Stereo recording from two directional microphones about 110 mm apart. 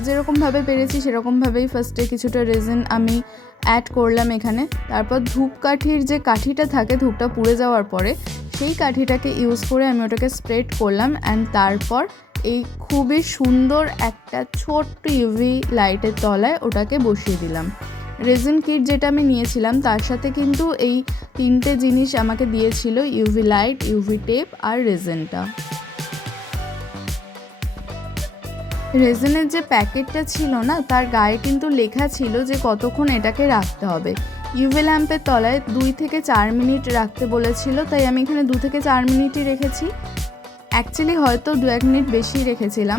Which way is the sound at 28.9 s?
30° left (ahead or behind).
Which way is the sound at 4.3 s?
35° left (ahead or behind).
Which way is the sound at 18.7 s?
35° left (ahead or behind).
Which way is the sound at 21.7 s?
35° left (ahead or behind).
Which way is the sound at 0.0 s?
30° left (ahead or behind).